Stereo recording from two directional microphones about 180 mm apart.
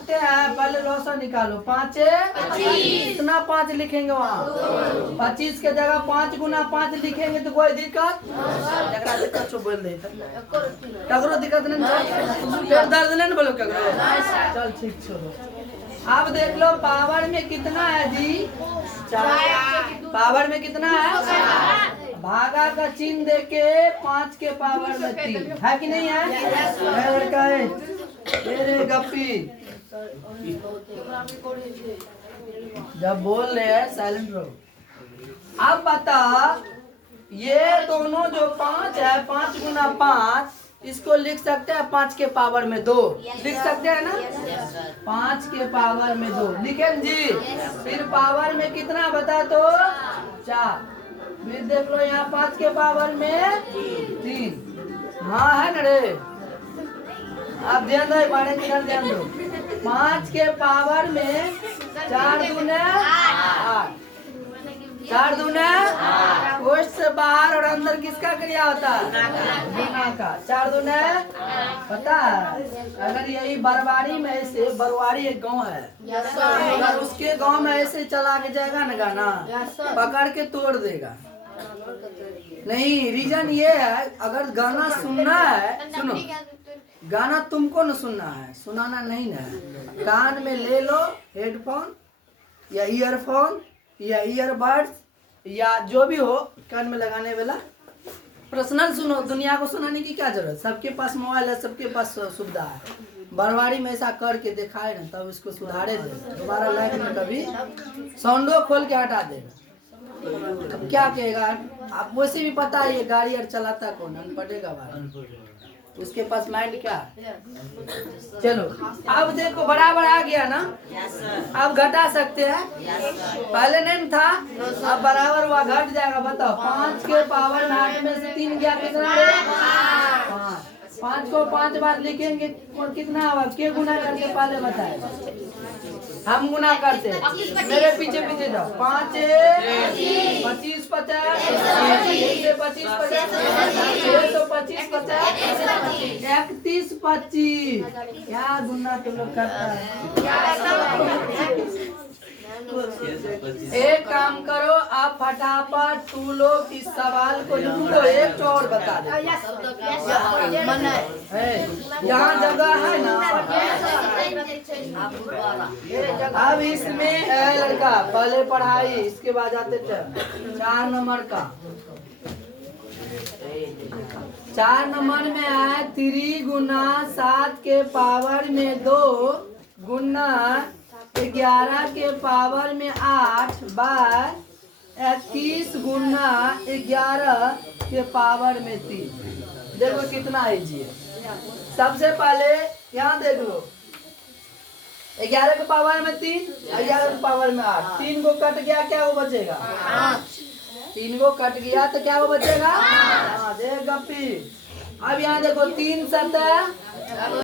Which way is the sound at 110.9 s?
20° right (ahead or behind).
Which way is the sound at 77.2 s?
15° right (ahead or behind).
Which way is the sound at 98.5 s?
5° left (ahead or behind).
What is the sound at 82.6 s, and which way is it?
A woman's voice, 15° right (ahead or behind).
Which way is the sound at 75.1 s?
5° left (ahead or behind).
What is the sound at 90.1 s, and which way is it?
A woman's voice, 15° right (ahead or behind).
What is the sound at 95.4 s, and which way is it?
Speech, centre (ahead or behind).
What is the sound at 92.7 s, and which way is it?
A woman's voice, 20° right (ahead or behind).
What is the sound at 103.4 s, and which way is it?
Speech, 20° right (ahead or behind).